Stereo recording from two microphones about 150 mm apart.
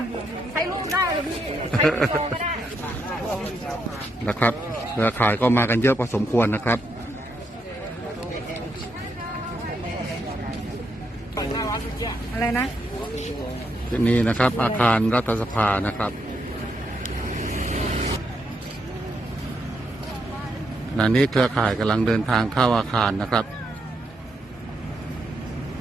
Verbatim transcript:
ใช้ลูกได้เลยพี่ใช้โตก็ได้นะครับเครือข่ายก็มากันเยอะพอสมควรนะครับอะไรนะที่นี่นะครับอาคารรัฐสภานะครับขณะนี้เครือข่ายกำลังเดินทางเข้าอาคารนะครับ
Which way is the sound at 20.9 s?
5° left (ahead or behind).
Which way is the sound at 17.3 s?
55° right (ahead or behind).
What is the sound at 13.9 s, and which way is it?
A man's voice, 10° left (ahead or behind).